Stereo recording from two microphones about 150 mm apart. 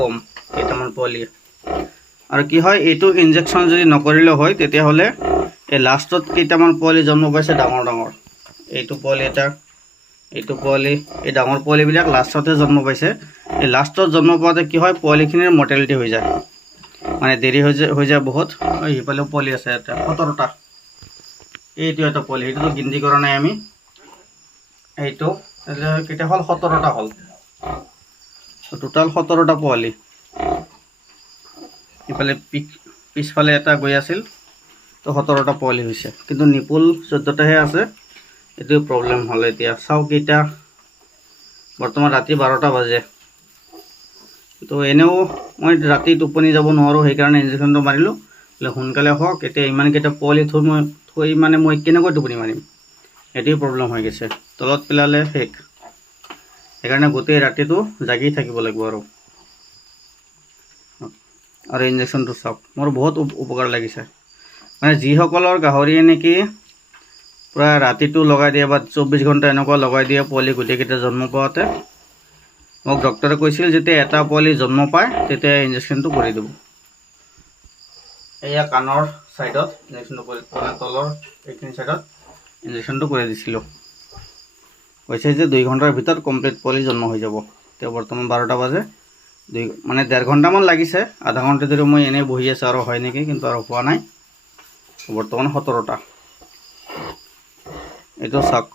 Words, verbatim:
কম কেইটামান পোৱালি আৰু কি হয় এইটো ইনজেকশ্যন যদি নকৰিলে হয় তেতিয়াহ'লে এই লাষ্টত কেইটামান পোৱালি জন্ম পাইছে ডাঙৰ ডাঙৰ এইটো পোৱালি এটা এইটো পোৱালি এই ডাঙৰ পোৱালিবিলাক লাষ্টতে জন্ম পাইছে এই লাষ্টত জন্ম পাওঁতে কি হয় পোৱালিখিনিৰ মৰ্টেলিটি হৈ যায় মানে দেৰি হৈ যায় হৈ যায় বহুত এইফালেও পোৱালি আছে এটা সোতৰটা এইটো এটা পোৱালি এইটোতো গিনতি কৰা নাই আমি এইটো কেইটা হ'ল সোতৰটা হ'ল টোটাল সোতৰটা পোৱালি ইফালে পিছফালে এটা গৈ আছিল তো সোতৰটা পোৱালি হৈছে কিন্তু নিপুল চৈধ্যটাহে আছে এইটো প্ৰব্লেম হ'ল এতিয়া চাওঁ কেইটা বৰ্তমান ৰাতি বাৰটা বাজে তো এনেও মই ৰাতি টোপনি যাব নোৱাৰোঁ সেইকাৰণে ইনজেকশ্যনটো মাৰিলোঁ বোলে সোনকালে হওক এতিয়া ইমানকেইটা পোৱালি থৈ মই থৈ মানে মই কেনেকৈ টোপনি মাৰিম এইটোৱে প্ৰব্লেম হৈ গৈছে তলত পেলালে শেষ সেইকাৰণে গোটেই ৰাতিটো জাগি থাকিব লাগিব আৰু আৰু ইনজেকশ্যনটো চাওক মোৰ বহুত উপকাৰ লাগিছে মানে যিসকলৰ গাহৰিয়ে নেকি পুৰা ৰাতিটো লগাই দিয়ে বা চৌব্বিছ ঘণ্টা এনেকুৱা লগাই দিয়ে পোৱালি গোটেইকেইটা জন্ম পাওঁতে মোক ডক্টৰে কৈছিল যেতিয়া এটা পোৱালি জন্ম পায় তেতিয়া ইনজেকশ্যনটো কৰি দিব এয়া কাণৰ ছাইডত ইনজেকশ্যনটো কৰি মানে তলৰ এইখিনি ছাইডত ইনজেকশ্যনটো কৰি দিছিলোঁ কৈছে যে দুই ঘণ্টাৰ ভিতৰত কমপ্লিট পোৱালি জন্ম হৈ যাব এতিয়া বৰ্তমান বাৰটা বাজে দুই মানে ডেৰ ঘণ্টামান লাগিছে আধা ঘণ্টা ধৰি মই এনেই বহি আছোঁ আৰু হয় নেকি কিন্তু আৰু হোৱা নাই বৰ্তমান সোতৰটা এইটো চাওক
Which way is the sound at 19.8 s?
10° right (ahead or behind).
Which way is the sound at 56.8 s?
15° left (ahead or behind).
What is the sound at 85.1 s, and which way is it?
Speech, 20° left (ahead or behind).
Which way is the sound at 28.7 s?
15° left (ahead or behind).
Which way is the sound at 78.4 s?
10° right (ahead or behind).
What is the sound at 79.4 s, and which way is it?
Speech, 10° right (ahead or behind).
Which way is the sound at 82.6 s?
5° left (ahead or behind).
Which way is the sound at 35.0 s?
20° left (ahead or behind).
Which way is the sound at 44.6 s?
10° left (ahead or behind).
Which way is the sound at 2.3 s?
15° left (ahead or behind).